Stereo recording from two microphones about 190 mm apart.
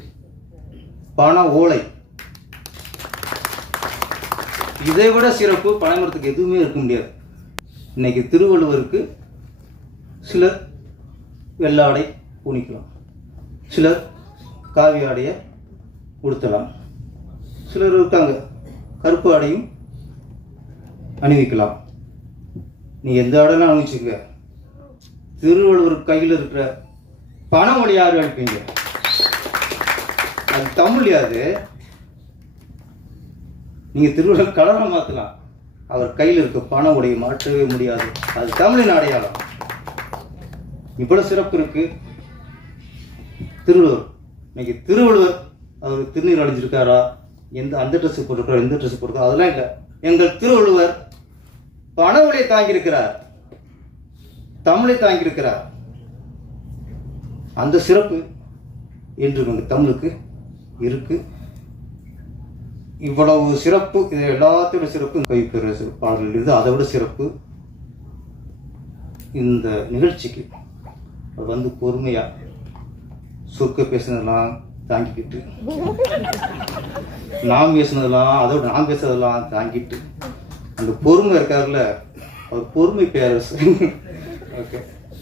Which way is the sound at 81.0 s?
60° right (ahead or behind).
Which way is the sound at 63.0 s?
60° right (ahead or behind).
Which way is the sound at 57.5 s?
60° right (ahead or behind).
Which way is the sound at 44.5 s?
60° right (ahead or behind).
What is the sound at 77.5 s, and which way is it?
Speech, 60° right (ahead or behind).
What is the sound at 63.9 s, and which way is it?
Speech, 60° right (ahead or behind).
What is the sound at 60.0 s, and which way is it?
Speech, 60° right (ahead or behind).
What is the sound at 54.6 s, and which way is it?
Speech, 60° right (ahead or behind).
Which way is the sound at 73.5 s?
60° right (ahead or behind).